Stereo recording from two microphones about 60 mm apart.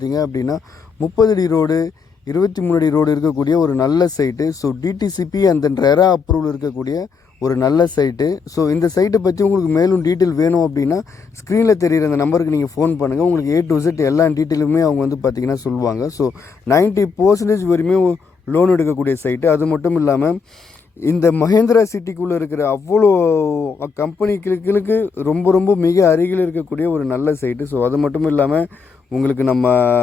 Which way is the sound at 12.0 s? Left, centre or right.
Left.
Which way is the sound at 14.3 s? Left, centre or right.
Left.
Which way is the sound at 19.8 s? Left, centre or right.
Left.